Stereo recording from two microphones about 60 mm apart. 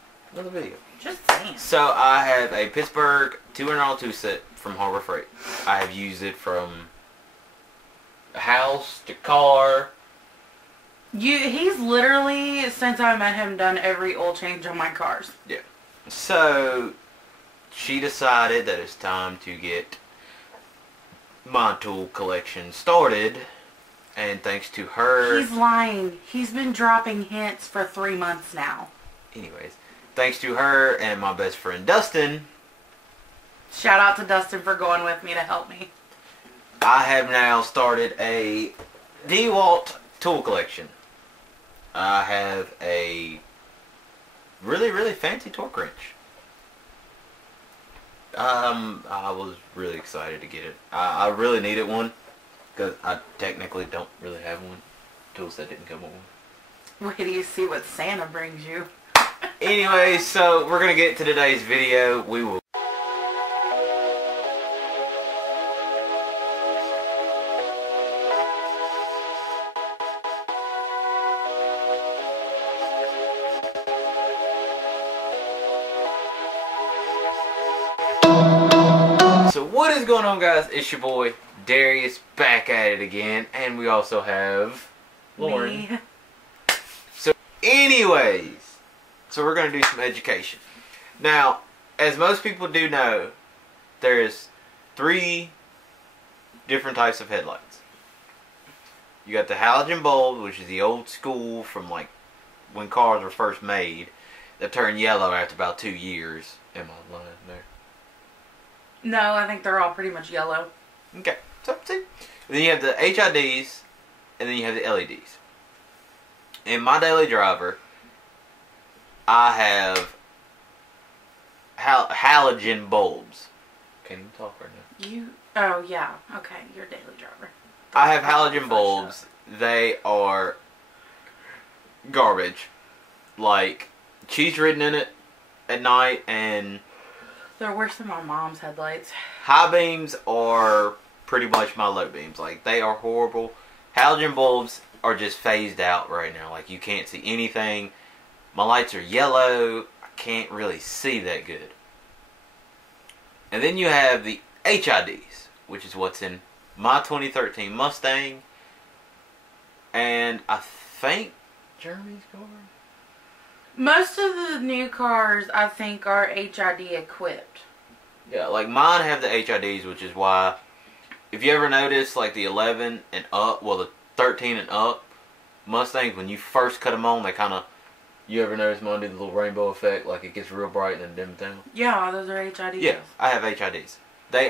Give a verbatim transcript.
Another video. Just saying. So I have a Pittsburgh two hundred dollar two set from Harbor Freight. I have used it from house to car. You, he's literally, since I met him, done every oil change on my cars. Yeah. So she decided that it's time to get my tool collection started. And thanks to her... He's lying. He's been dropping hints for three months now. Anyways, thanks to her and my best friend Dustin. Shout out to Dustin for going with me to help me. I have now started a DeWalt tool collection. I have a really, really fancy torque wrench. Um, I was really excited to get it. I, I really needed one. Because I technically don't really have one. Tools that didn't come with one. Wait till you see what Santa brings you. Anyway, so we're going to get to today's video. We will... So what is going on, guys? It's your boy Darius back at it again, and we also have Lauren. Me. So anyways, so we're going to do some education. Now, as most people do know, there's three different types of headlights. You got the halogen bulb, which is the old school from like when cars were first made, that turn yellow after about two years. Am I lying there? No, I think they're all pretty much yellow. Okay. So, see? Then you have the H I Ds, and then you have the L E Ds. In my daily driver, I have hal halogen bulbs. Can't even talk right now. You? Oh, yeah. Okay, you're a daily driver. That's I have halogen bulbs. They are garbage. Like, cheese written in it at night, and... They're worse than my mom's headlights. High beams are pretty much my low beams. Like, they are horrible. Halogen bulbs are just phased out right now. Like, you can't see anything. My lights are yellow. I can't really see that good. And then you have the H I Ds, which is what's in my twenty thirteen Mustang. And I think Jeremy's car. Most of the new cars, I think, are H I D equipped. Yeah, like mine have the H I Ds, which is why, if you ever notice, like the eleven and up, well, the thirteen and up Mustangs, when you first cut them on, they kind of, you ever notice mine do the little rainbow effect, like it gets real bright and then dims down? Yeah, those are H I Ds. Yeah, I have H I Ds. They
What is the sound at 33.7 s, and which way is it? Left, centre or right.
Speech, centre.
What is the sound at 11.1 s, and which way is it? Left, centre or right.
Speech, centre.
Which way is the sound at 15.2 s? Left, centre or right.
Centre.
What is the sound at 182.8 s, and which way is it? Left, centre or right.
Speech, centre.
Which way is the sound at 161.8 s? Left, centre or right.
Centre.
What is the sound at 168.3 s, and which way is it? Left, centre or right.
Speech, centre.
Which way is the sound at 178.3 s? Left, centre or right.
Centre.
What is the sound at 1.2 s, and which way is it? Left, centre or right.
Speech, centre.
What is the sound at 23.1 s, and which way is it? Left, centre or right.
Speech, centre.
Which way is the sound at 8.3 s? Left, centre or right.
Centre.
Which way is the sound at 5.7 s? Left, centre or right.
Centre.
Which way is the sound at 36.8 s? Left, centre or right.
Centre.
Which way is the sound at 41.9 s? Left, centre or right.
Centre.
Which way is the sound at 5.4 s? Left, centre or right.
Centre.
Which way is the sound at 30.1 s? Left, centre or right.
Centre.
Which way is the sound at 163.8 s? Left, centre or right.
Centre.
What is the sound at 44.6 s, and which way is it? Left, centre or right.
Speech, centre.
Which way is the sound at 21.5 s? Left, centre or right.
Centre.